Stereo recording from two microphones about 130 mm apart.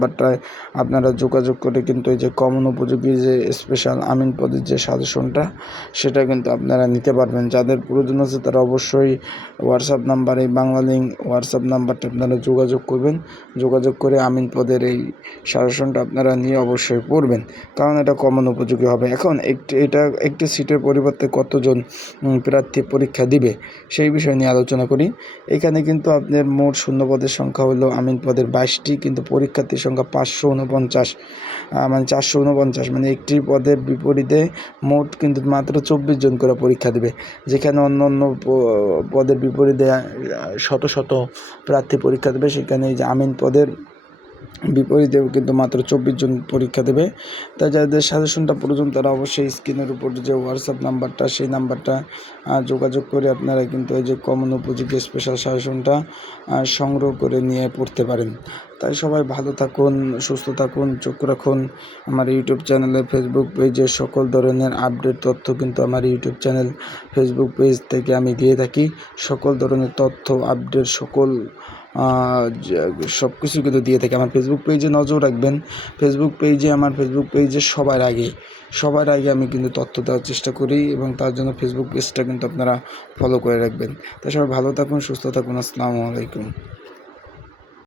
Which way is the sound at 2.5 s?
10° left (ahead or behind).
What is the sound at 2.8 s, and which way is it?
A man's voice, 30° left (ahead or behind).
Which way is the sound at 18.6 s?
30° left (ahead or behind).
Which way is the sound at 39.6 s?
20° left (ahead or behind).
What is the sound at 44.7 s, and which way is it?
Speech, 35° left (ahead or behind).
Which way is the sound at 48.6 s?
45° left (ahead or behind).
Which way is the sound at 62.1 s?
45° left (ahead or behind).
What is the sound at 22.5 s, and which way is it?
Speech, 40° left (ahead or behind).